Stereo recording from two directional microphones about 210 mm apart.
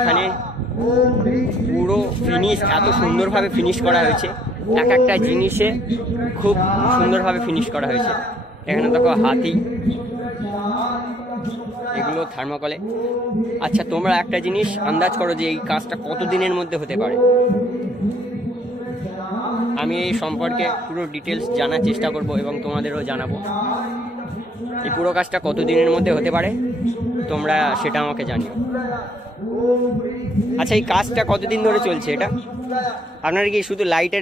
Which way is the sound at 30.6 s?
Centre (ahead or behind).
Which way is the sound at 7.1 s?
5° right (ahead or behind).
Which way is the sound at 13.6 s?
5° right (ahead or behind).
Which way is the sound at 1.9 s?
Centre (ahead or behind).